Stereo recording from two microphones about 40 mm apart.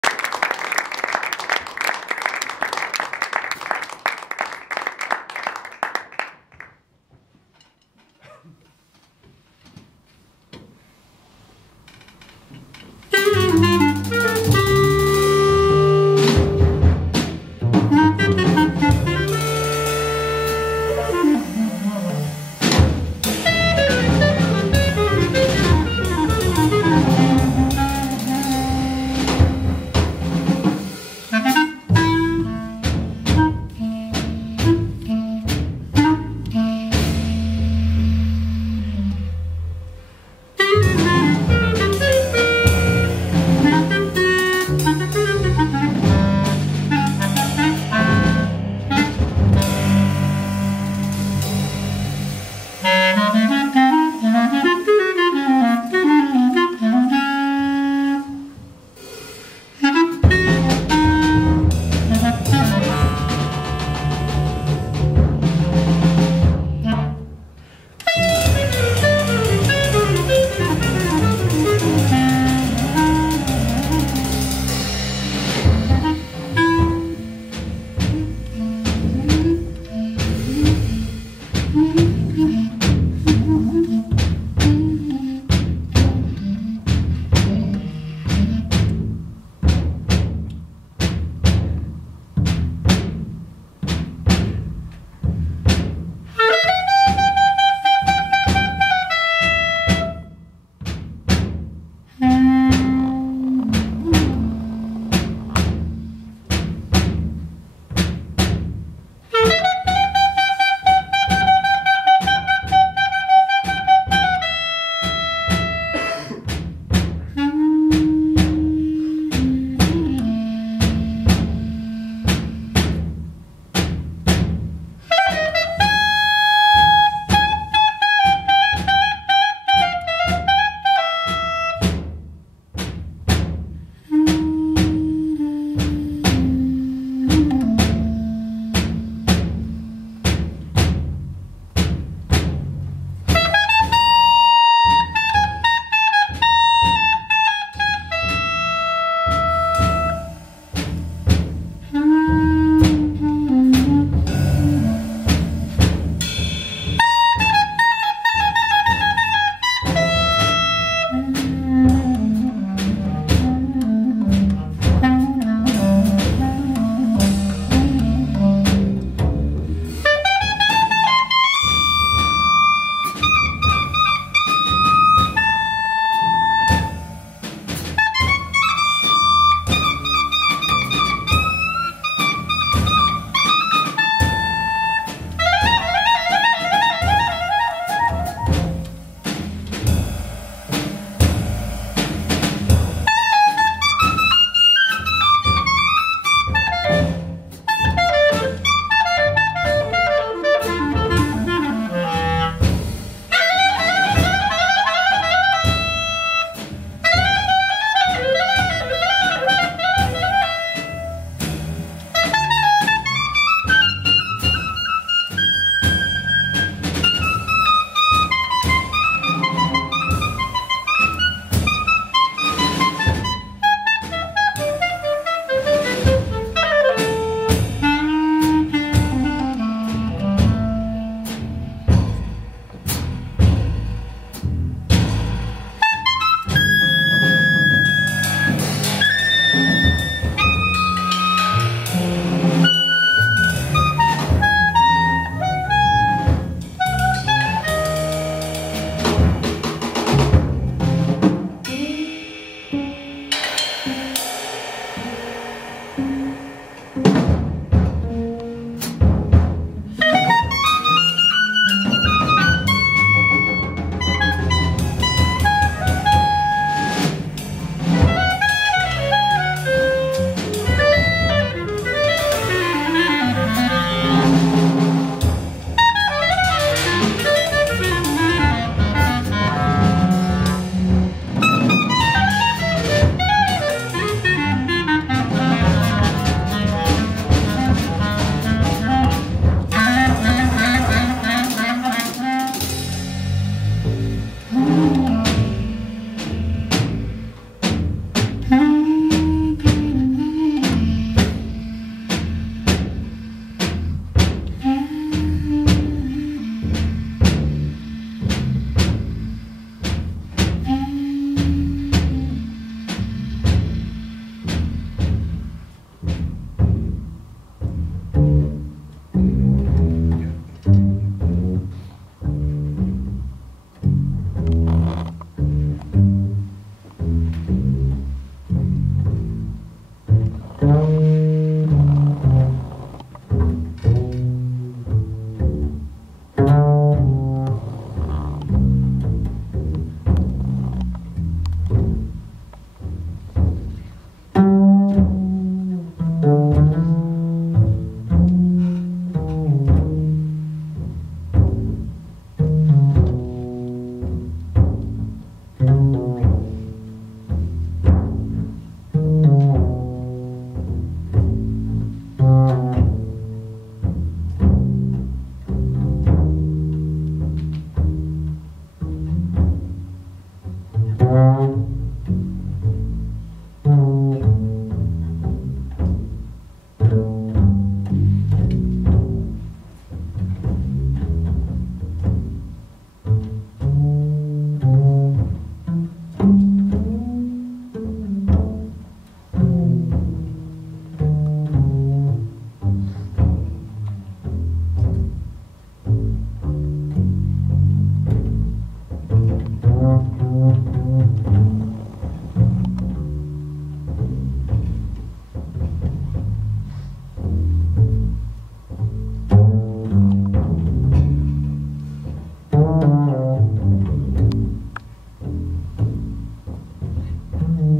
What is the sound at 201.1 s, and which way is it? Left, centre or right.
Clarinet, left.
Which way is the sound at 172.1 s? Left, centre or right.
Left.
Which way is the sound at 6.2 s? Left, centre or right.
Right.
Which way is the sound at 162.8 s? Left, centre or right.
Left.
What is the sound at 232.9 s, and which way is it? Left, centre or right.
Music, left.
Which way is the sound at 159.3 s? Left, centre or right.
Centre.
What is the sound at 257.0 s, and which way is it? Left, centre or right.
Music, left.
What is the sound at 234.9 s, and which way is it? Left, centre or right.
Music, left.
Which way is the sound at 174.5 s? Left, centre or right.
Left.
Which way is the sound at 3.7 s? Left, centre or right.
Right.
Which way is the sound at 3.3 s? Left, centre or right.
Right.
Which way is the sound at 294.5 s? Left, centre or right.
Left.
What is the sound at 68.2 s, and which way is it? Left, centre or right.
Music, left.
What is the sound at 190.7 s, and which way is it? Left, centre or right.
Drum, left.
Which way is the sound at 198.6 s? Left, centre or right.
Left.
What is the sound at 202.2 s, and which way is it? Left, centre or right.
Music, left.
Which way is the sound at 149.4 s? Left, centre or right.
Left.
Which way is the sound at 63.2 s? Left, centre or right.
Left.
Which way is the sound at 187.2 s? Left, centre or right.
Centre.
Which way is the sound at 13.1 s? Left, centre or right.
Left.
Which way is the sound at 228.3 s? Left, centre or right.
Left.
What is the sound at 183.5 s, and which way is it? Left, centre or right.
Music, left.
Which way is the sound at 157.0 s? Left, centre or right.
Centre.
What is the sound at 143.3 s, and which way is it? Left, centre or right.
Music, left.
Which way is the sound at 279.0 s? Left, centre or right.
Left.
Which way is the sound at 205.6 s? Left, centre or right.
Left.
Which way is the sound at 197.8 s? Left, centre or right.
Left.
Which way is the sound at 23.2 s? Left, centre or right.
Left.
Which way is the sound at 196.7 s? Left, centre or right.
Left.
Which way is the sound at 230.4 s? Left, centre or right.
Left.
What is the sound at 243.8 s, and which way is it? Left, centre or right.
Jazz, left.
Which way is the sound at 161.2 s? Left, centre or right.
Left.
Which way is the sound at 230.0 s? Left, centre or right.
Left.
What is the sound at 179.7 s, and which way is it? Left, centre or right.
Music, left.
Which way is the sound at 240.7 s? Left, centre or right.
Left.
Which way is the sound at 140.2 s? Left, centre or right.
Left.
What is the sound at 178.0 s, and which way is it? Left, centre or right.
Music, left.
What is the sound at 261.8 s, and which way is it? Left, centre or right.
Music, centre.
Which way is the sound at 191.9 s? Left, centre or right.
Left.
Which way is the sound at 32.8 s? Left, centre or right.
Left.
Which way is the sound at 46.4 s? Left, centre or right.
Left.